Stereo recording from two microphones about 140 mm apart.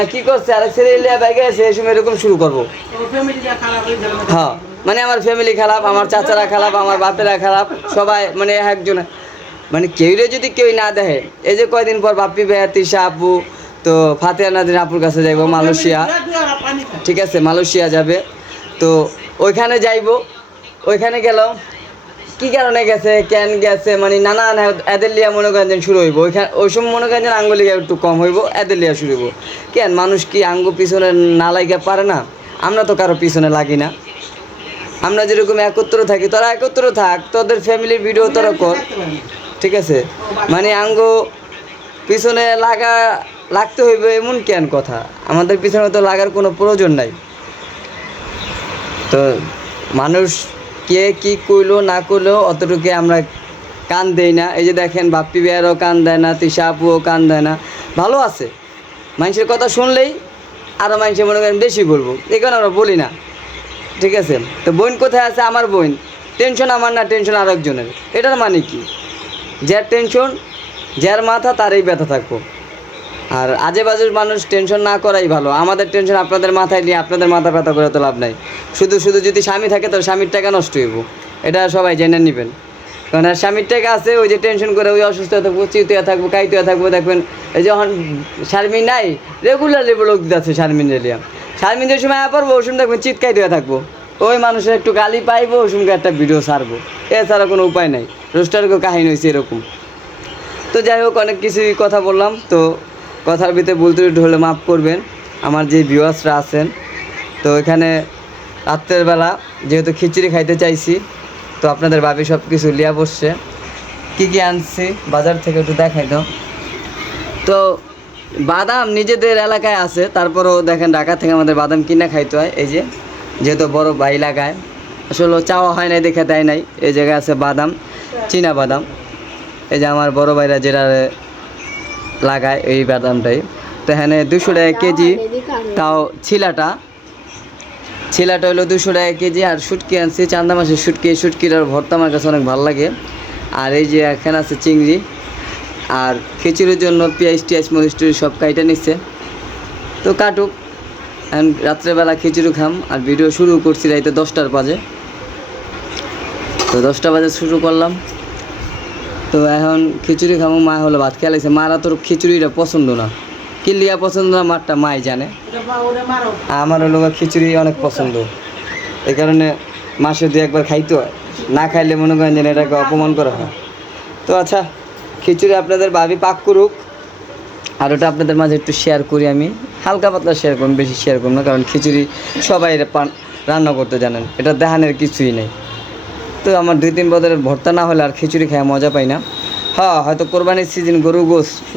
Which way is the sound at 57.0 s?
25° left (ahead or behind).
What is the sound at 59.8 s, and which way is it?
A man's voice, 15° left (ahead or behind).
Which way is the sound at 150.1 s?
15° left (ahead or behind).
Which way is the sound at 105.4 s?
Centre (ahead or behind).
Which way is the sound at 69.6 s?
5° left (ahead or behind).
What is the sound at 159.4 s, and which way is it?
Speech, 35° left (ahead or behind).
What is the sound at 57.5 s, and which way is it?
Speech, 10° left (ahead or behind).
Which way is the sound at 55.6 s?
25° left (ahead or behind).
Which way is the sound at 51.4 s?
15° left (ahead or behind).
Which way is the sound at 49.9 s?
5° left (ahead or behind).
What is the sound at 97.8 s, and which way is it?
Speech, 20° left (ahead or behind).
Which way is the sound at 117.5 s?
15° right (ahead or behind).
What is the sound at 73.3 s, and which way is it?
Speech, 15° left (ahead or behind).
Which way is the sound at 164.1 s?
25° left (ahead or behind).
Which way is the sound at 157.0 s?
20° left (ahead or behind).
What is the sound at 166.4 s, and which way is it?
Speech, 10° left (ahead or behind).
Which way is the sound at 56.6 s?
15° left (ahead or behind).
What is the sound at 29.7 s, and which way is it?
A man's voice, 15° left (ahead or behind).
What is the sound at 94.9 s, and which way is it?
A man's voice, 15° left (ahead or behind).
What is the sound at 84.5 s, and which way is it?
A man's voice, centre (ahead or behind).